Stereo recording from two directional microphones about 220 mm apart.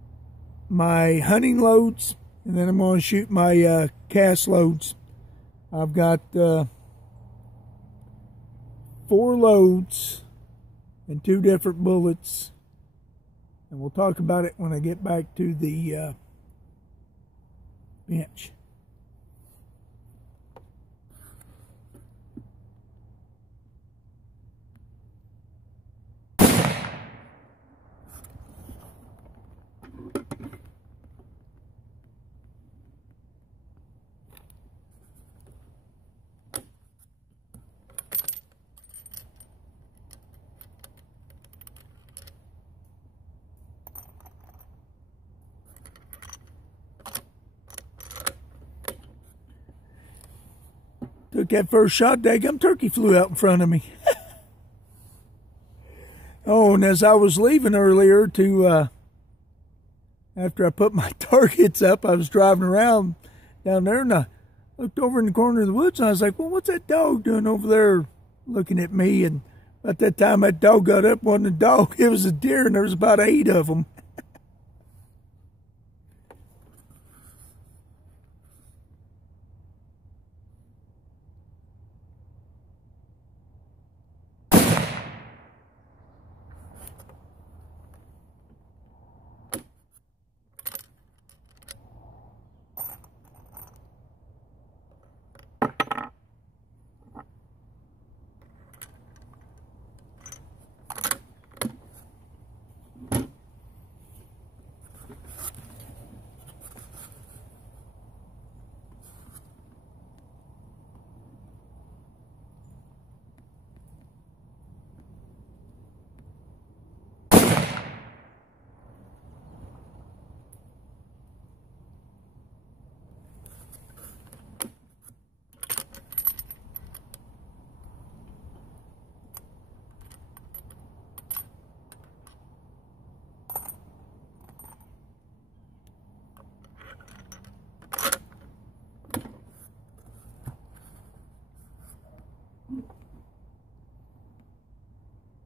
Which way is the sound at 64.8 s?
25° left (ahead or behind).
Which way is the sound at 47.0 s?
15° right (ahead or behind).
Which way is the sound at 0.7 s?
30° left (ahead or behind).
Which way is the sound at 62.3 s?
25° left (ahead or behind).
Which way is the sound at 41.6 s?
15° right (ahead or behind).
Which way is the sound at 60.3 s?
25° left (ahead or behind).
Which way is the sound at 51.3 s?
25° left (ahead or behind).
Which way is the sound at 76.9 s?
20° right (ahead or behind).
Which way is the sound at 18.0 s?
25° left (ahead or behind).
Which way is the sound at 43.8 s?
10° right (ahead or behind).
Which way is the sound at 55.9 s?
20° left (ahead or behind).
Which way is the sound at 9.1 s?
25° left (ahead or behind).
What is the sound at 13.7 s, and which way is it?
Speech, 25° left (ahead or behind).